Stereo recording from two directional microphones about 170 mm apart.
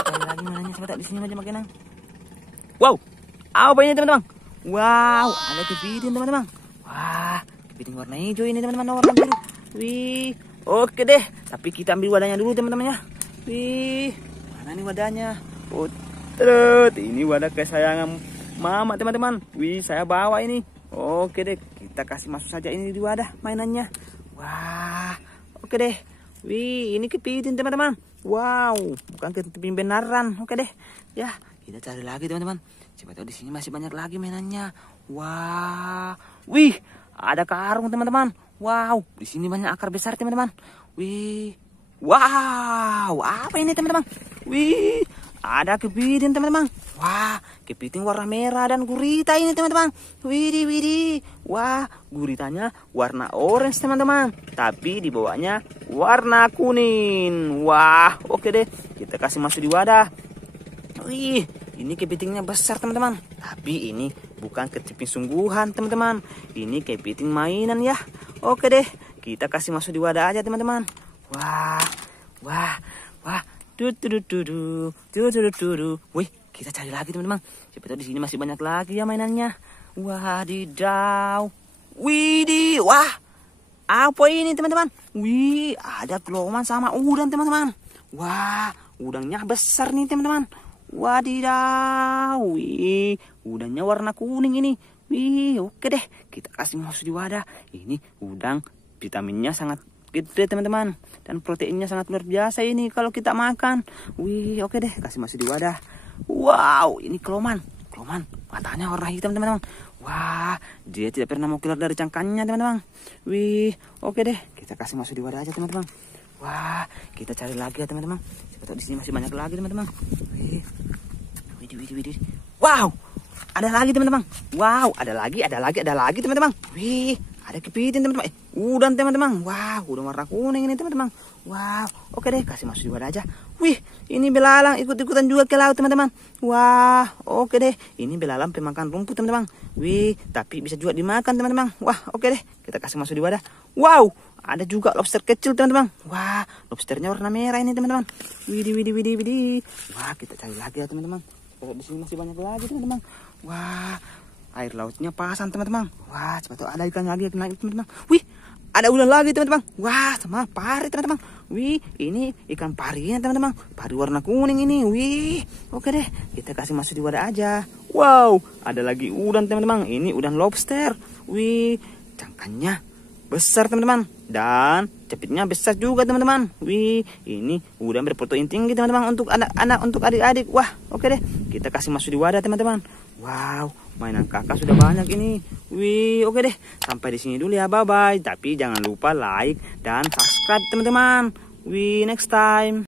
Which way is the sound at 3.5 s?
10° left (ahead or behind).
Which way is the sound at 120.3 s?
15° left (ahead or behind).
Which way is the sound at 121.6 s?
5° left (ahead or behind).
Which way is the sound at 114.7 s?
15° left (ahead or behind).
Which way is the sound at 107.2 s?
5° left (ahead or behind).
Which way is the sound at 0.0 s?
Centre (ahead or behind).